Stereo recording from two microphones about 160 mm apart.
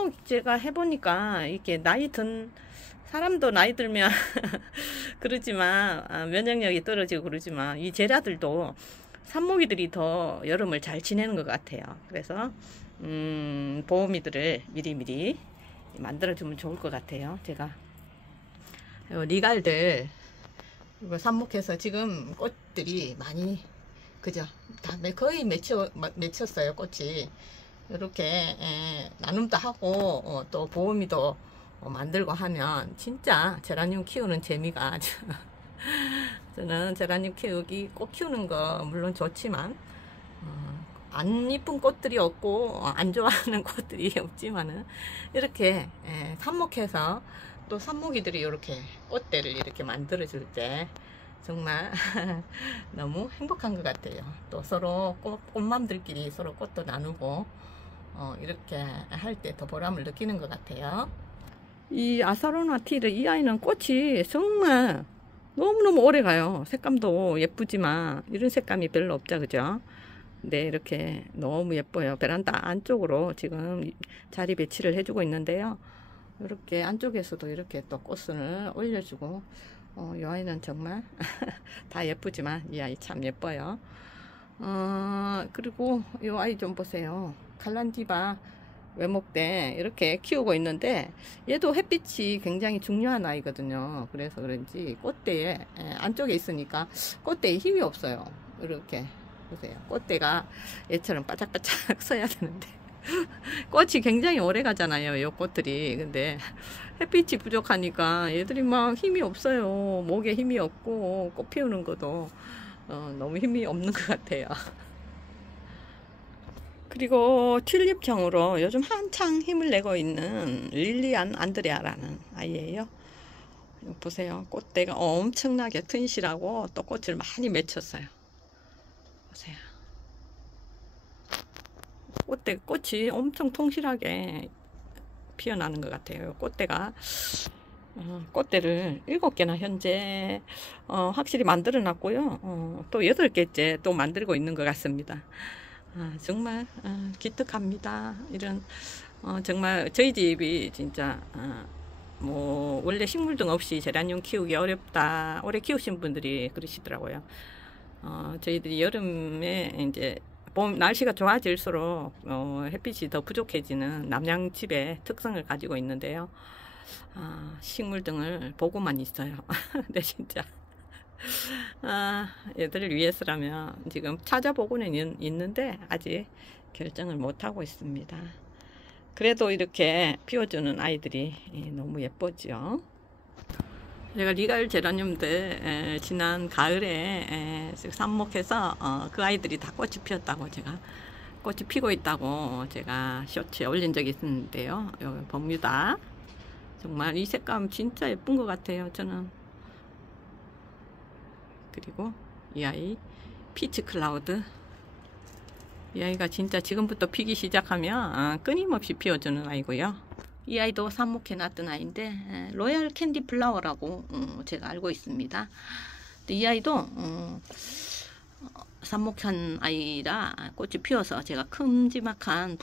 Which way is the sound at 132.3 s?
5° left (ahead or behind).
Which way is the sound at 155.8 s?
5° left (ahead or behind).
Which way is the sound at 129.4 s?
5° left (ahead or behind).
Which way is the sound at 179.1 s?
5° right (ahead or behind).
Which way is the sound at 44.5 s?
15° left (ahead or behind).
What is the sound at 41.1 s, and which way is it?
Speech, 20° left (ahead or behind).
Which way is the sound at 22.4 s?
25° left (ahead or behind).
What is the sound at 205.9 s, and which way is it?
A woman's voice, 5° right (ahead or behind).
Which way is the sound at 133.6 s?
Centre (ahead or behind).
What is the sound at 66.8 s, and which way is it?
Speech, 5° left (ahead or behind).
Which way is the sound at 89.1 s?
15° left (ahead or behind).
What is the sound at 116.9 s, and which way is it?
Speech, centre (ahead or behind).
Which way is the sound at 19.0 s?
15° left (ahead or behind).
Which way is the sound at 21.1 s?
20° left (ahead or behind).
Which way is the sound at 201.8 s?
Centre (ahead or behind).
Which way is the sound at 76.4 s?
25° left (ahead or behind).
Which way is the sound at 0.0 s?
10° left (ahead or behind).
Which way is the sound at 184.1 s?
Centre (ahead or behind).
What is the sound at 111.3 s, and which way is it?
Speech, 10° left (ahead or behind).